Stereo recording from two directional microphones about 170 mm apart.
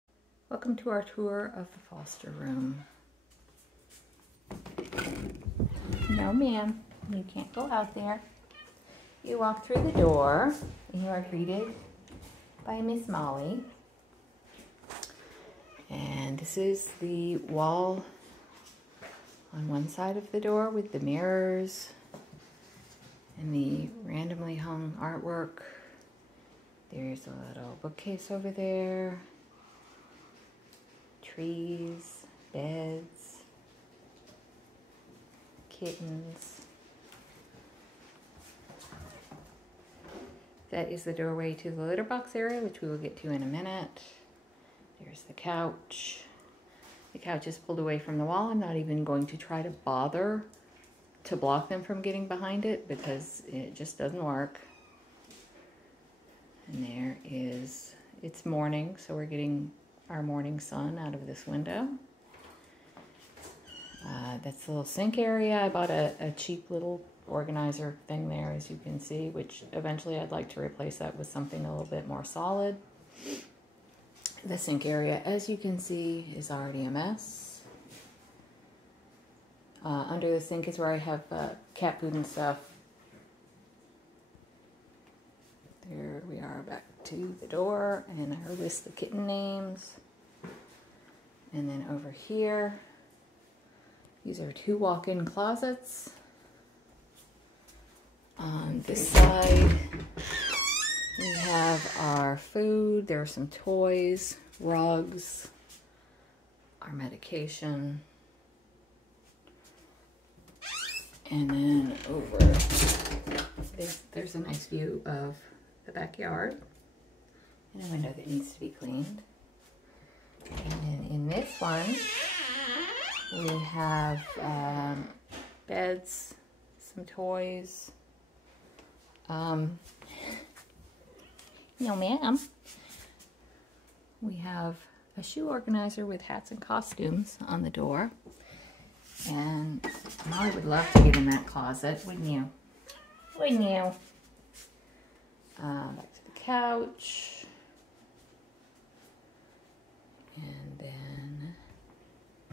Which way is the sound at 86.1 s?
20° left (ahead or behind).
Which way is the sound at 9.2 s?
15° left (ahead or behind).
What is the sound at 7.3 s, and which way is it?
A woman's voice, 10° left (ahead or behind).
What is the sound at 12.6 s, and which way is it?
A woman's voice, 10° left (ahead or behind).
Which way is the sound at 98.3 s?
40° left (ahead or behind).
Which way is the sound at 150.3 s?
20° left (ahead or behind).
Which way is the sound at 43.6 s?
5° left (ahead or behind).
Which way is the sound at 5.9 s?
20° left (ahead or behind).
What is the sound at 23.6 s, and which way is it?
Speech, 5° left (ahead or behind).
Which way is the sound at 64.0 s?
10° left (ahead or behind).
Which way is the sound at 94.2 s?
25° left (ahead or behind).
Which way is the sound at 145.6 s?
20° left (ahead or behind).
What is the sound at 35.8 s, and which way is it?
Speech, 5° left (ahead or behind).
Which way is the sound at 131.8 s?
25° left (ahead or behind).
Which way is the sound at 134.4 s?
10° left (ahead or behind).